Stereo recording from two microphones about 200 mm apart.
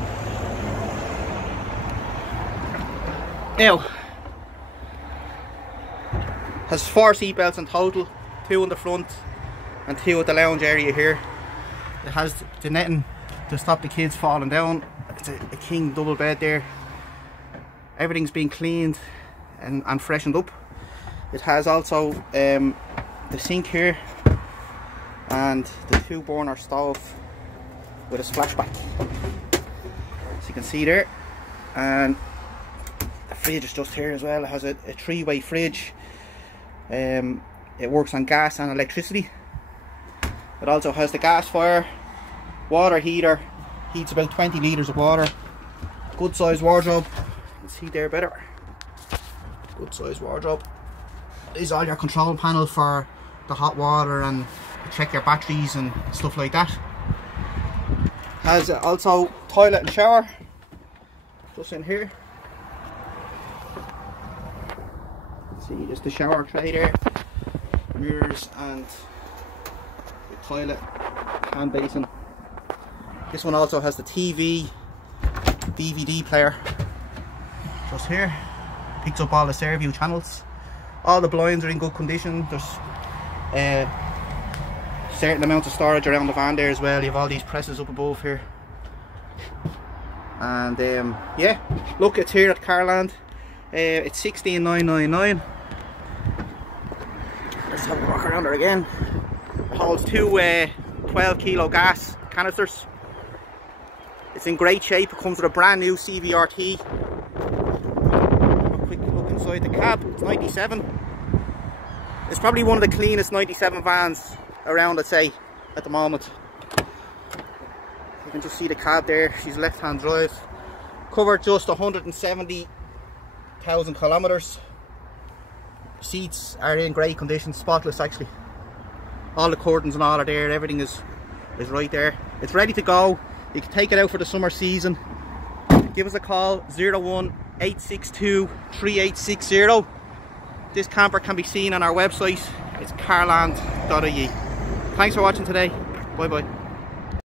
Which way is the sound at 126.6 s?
20° left (ahead or behind).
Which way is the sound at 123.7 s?
35° left (ahead or behind).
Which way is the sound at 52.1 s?
20° left (ahead or behind).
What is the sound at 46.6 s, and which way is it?
Speech, 10° left (ahead or behind).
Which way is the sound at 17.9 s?
5° left (ahead or behind).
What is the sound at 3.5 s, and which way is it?
Speech, 5° left (ahead or behind).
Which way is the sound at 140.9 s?
Centre (ahead or behind).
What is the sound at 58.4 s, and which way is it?
Speech, 20° right (ahead or behind).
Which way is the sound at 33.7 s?
15° left (ahead or behind).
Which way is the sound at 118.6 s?
15° left (ahead or behind).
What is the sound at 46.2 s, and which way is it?
Speech, 5° right (ahead or behind).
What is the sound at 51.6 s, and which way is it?
Speech, 30° left (ahead or behind).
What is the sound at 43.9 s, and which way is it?
Speech, 30° right (ahead or behind).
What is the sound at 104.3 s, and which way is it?
Speech, 10° left (ahead or behind).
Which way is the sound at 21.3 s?
15° left (ahead or behind).